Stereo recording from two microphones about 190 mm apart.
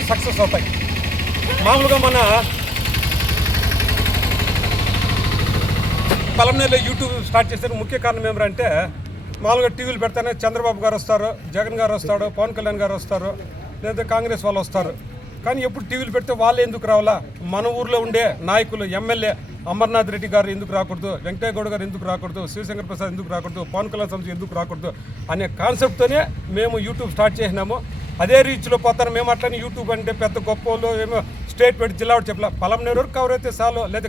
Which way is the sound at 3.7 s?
15° right (ahead or behind).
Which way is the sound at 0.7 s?
50° right (ahead or behind).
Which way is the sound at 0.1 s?
15° right (ahead or behind).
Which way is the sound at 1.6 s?
10° right (ahead or behind).